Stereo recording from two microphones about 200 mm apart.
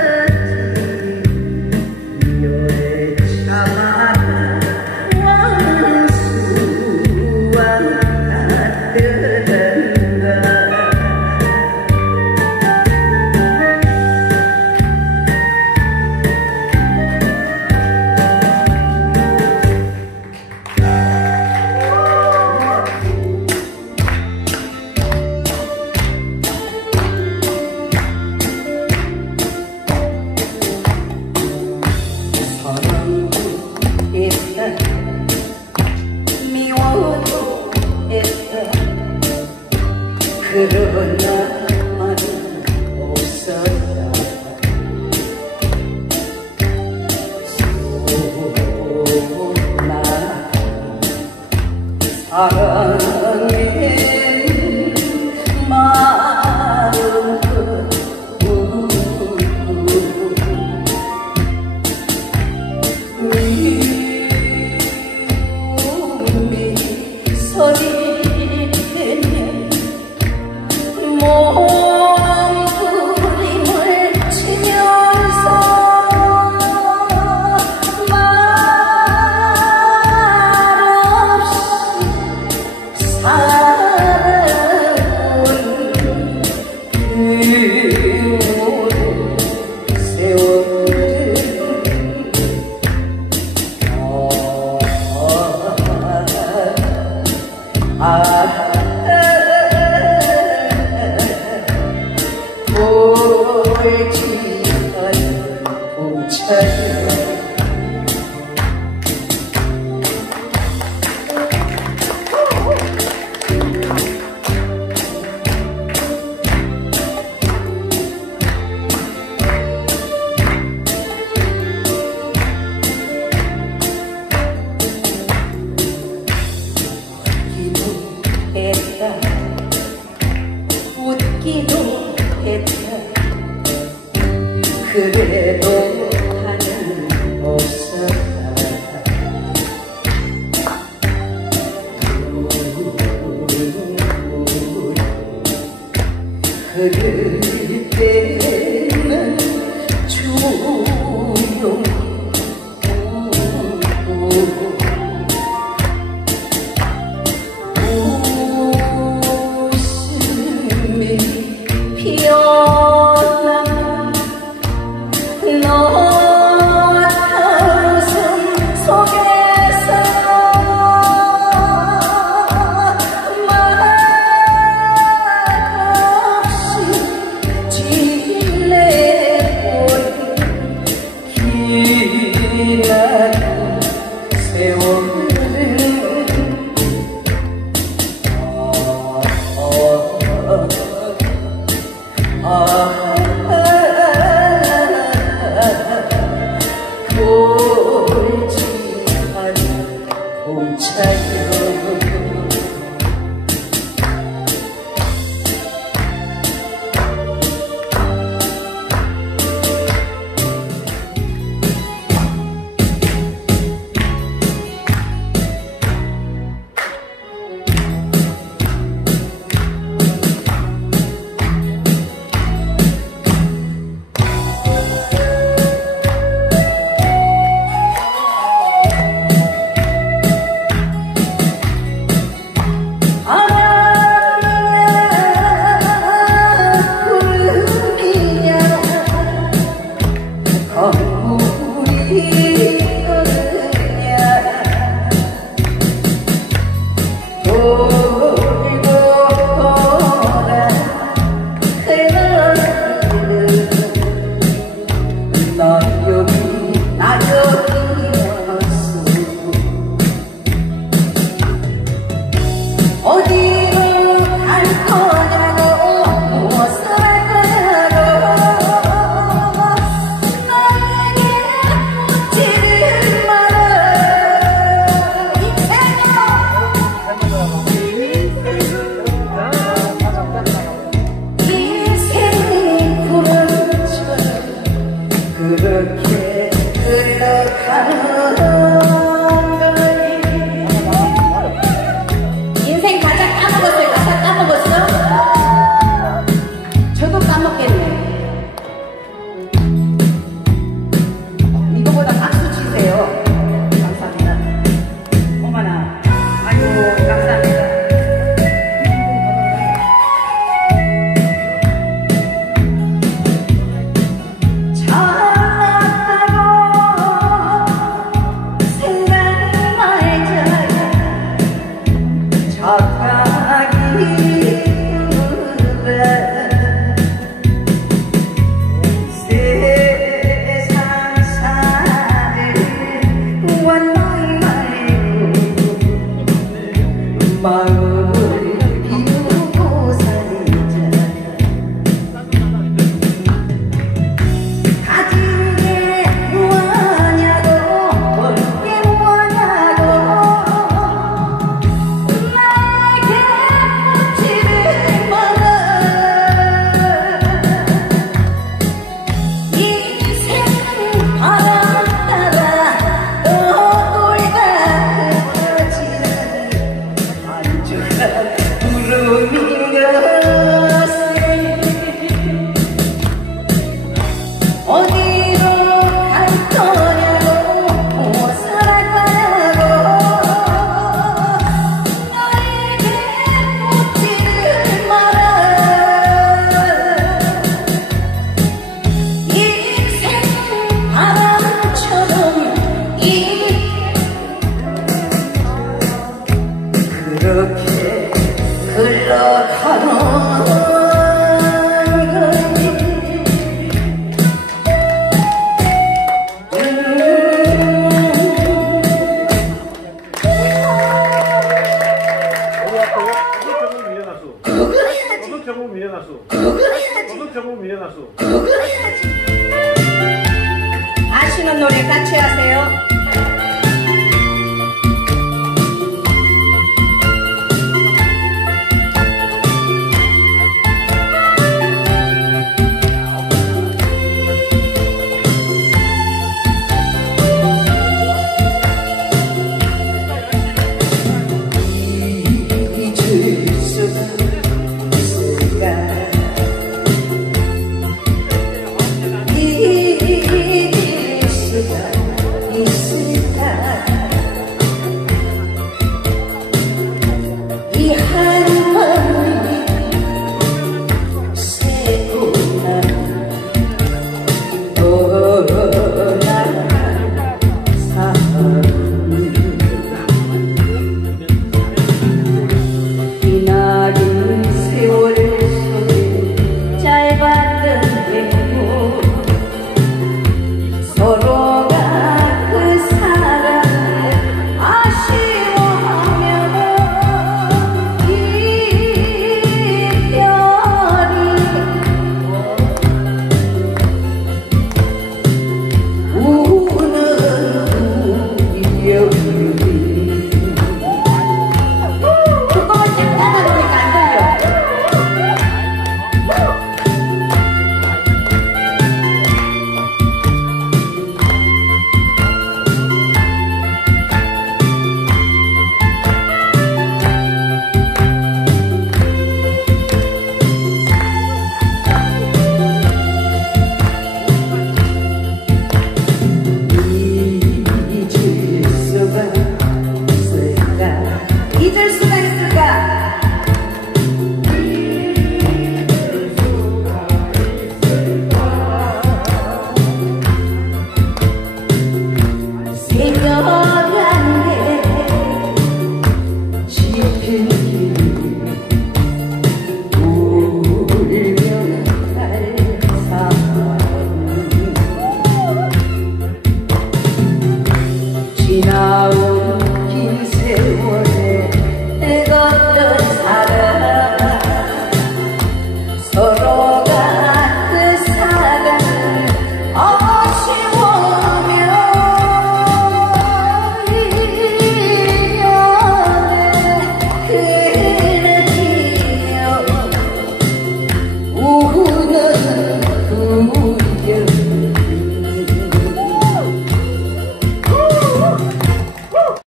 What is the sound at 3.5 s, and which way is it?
Music, 60° right (ahead or behind).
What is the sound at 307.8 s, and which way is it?
Music, 45° right (ahead or behind).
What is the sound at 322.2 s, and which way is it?
Music, 30° right (ahead or behind).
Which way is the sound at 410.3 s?
25° right (ahead or behind).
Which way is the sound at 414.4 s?
30° right (ahead or behind).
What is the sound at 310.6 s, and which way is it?
Music, 35° right (ahead or behind).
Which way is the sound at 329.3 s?
35° right (ahead or behind).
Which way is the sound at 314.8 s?
30° right (ahead or behind).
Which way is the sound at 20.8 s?
60° right (ahead or behind).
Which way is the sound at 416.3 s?
30° right (ahead or behind).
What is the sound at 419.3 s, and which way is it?
Music, 30° right (ahead or behind).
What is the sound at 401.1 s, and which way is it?
Music, 25° right (ahead or behind).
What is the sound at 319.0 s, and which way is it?
Music, 30° right (ahead or behind).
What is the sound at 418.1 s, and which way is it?
Throat clearing, 30° right (ahead or behind).